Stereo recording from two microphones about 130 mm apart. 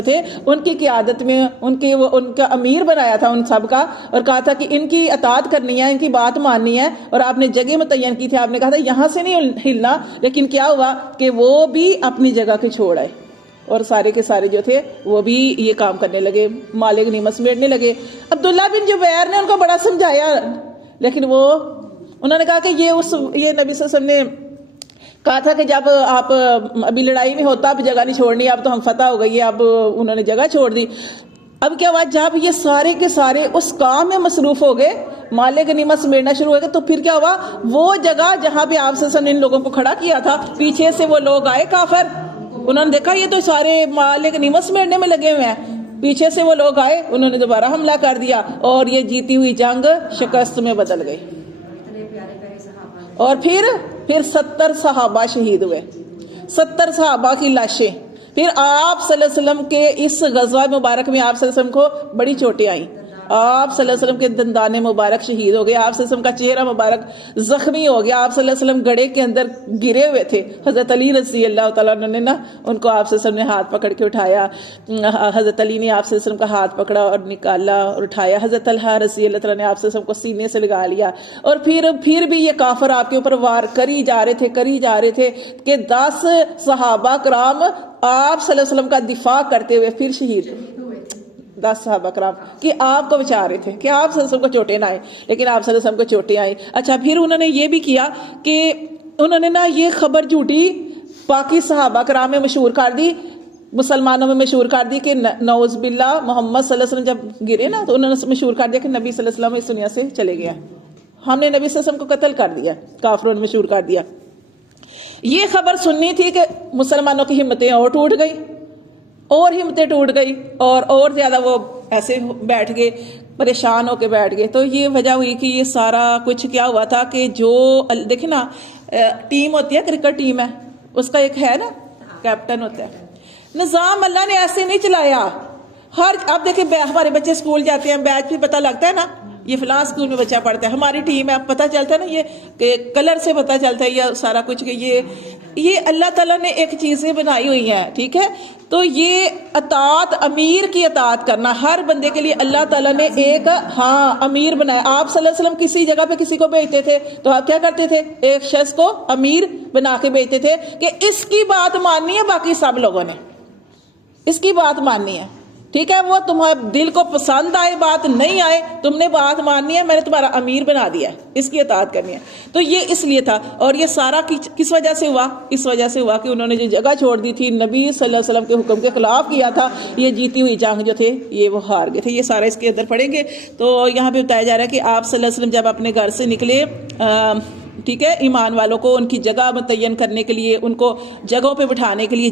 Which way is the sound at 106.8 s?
35° right (ahead or behind).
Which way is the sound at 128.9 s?
80° right.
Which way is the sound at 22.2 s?
35° right (ahead or behind).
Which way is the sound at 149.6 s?
45° right (ahead or behind).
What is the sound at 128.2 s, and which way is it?
A man's voice, 45° right (ahead or behind).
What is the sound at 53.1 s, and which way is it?
A woman's voice, 40° right (ahead or behind).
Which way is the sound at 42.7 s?
45° right (ahead or behind).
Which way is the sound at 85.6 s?
35° right (ahead or behind).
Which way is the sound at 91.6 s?
35° right (ahead or behind).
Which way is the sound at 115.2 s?
50° right (ahead or behind).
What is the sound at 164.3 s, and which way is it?
A woman's voice, 40° right (ahead or behind).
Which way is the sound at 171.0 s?
50° right (ahead or behind).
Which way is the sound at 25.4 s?
35° right (ahead or behind).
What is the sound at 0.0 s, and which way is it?
A woman's voice, 40° right (ahead or behind).